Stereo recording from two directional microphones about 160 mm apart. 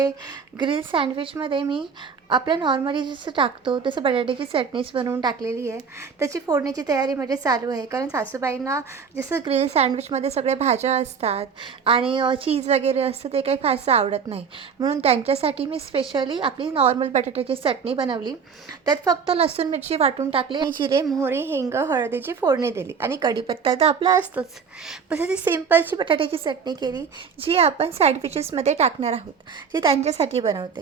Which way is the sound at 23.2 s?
30° right (ahead or behind).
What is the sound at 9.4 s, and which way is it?
A woman's voice, 40° right (ahead or behind).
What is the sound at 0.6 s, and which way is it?
A woman's voice, 30° right (ahead or behind).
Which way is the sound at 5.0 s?
25° right (ahead or behind).